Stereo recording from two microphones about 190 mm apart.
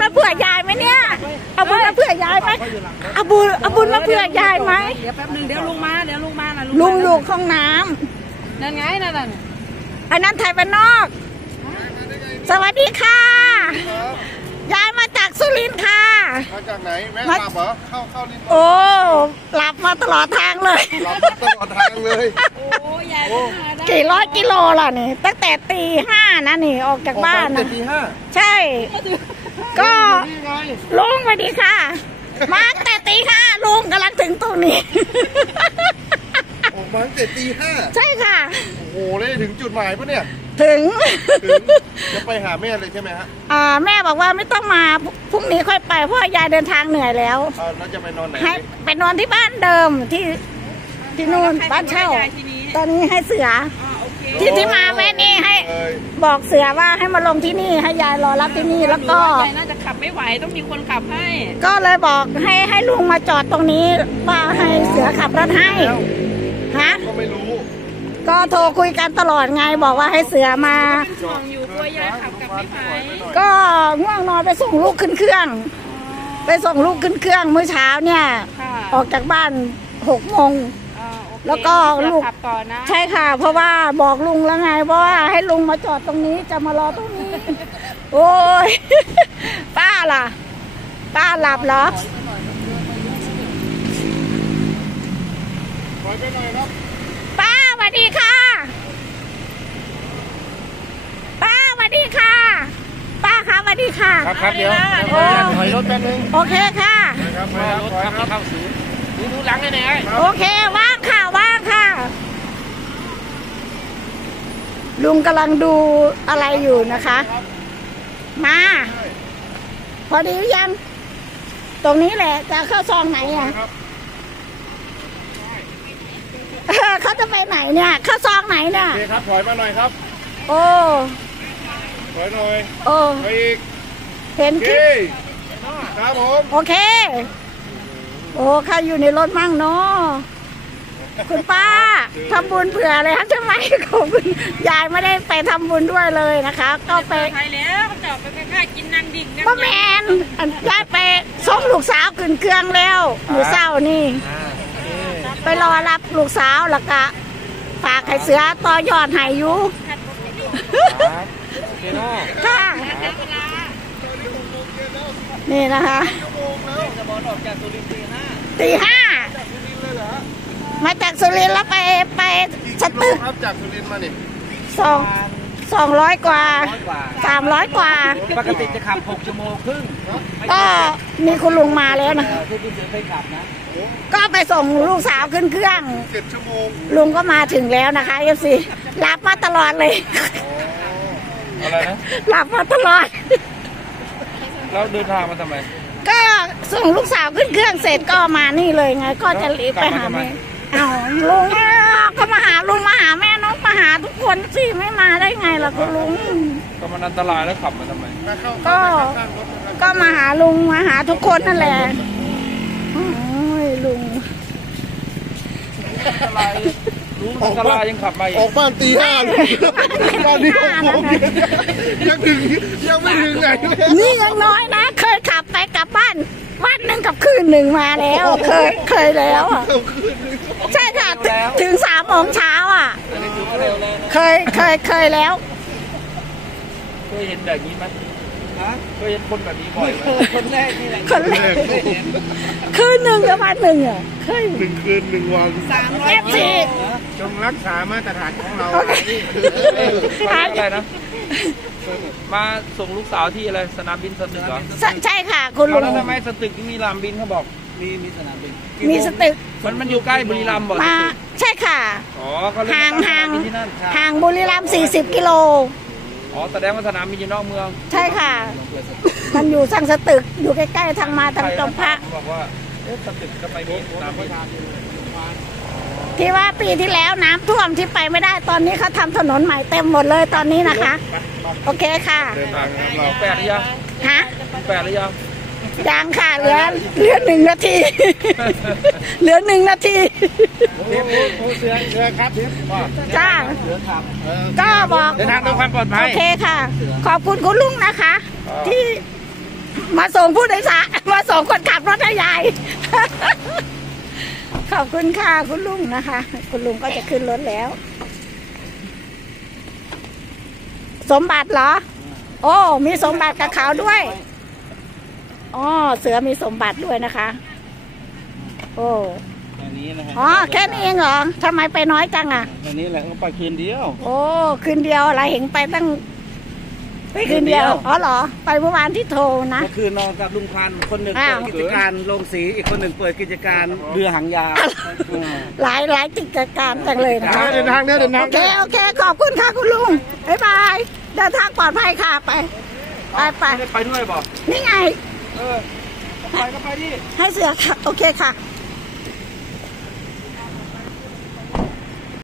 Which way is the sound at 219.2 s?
Centre (ahead or behind).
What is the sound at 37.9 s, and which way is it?
A man's voice, 15° right (ahead or behind).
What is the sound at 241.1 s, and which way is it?
Speech, centre (ahead or behind).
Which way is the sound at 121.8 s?
5° right (ahead or behind).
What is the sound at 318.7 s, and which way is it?
Speech, centre (ahead or behind).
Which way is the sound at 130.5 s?
5° right (ahead or behind).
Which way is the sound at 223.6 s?
35° right (ahead or behind).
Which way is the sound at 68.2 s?
10° right (ahead or behind).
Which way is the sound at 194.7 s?
5° right (ahead or behind).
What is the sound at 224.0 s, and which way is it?
Speech, 20° right (ahead or behind).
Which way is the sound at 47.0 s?
5° right (ahead or behind).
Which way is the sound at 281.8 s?
5° right (ahead or behind).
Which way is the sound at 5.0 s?
10° right (ahead or behind).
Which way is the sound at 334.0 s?
35° left (ahead or behind).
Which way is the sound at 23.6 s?
30° right (ahead or behind).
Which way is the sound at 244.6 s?
60° right (ahead or behind).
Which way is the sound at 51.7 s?
5° right (ahead or behind).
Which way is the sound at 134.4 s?
10° right (ahead or behind).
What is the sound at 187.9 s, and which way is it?
Speech, 5° right (ahead or behind).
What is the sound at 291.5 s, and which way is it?
Speech, 55° right (ahead or behind).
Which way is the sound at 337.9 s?
30° right (ahead or behind).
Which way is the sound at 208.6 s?
10° right (ahead or behind).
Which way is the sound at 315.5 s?
5° left (ahead or behind).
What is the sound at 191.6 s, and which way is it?
Speech, centre (ahead or behind).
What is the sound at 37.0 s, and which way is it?
Speech, 55° right (ahead or behind).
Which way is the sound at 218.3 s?
25° right (ahead or behind).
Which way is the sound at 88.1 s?
10° right (ahead or behind).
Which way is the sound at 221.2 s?
55° right (ahead or behind).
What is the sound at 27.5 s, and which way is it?
Speech, 10° right (ahead or behind).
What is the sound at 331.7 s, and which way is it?
Speech, 60° left (ahead or behind).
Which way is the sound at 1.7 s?
10° right (ahead or behind).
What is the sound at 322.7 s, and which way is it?
Speech, 45° right (ahead or behind).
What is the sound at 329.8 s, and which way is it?
Speech, 40° left (ahead or behind).